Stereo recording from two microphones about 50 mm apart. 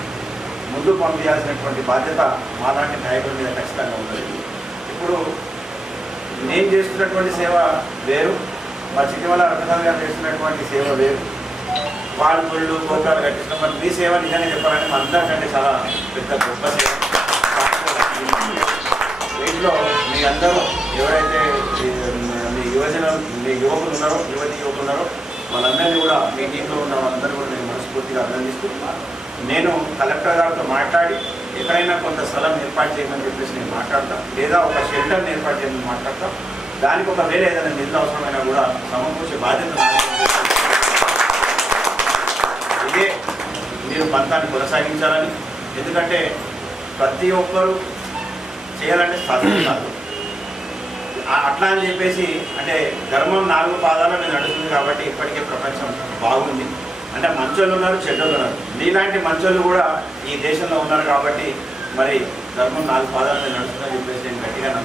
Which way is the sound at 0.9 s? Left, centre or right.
Right.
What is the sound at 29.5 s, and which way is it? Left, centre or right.
Speech, centre.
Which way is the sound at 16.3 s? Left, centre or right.
Centre.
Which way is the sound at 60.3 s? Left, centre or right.
Centre.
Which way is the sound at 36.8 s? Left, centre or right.
Centre.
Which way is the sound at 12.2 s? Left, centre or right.
Centre.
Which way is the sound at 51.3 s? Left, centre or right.
Centre.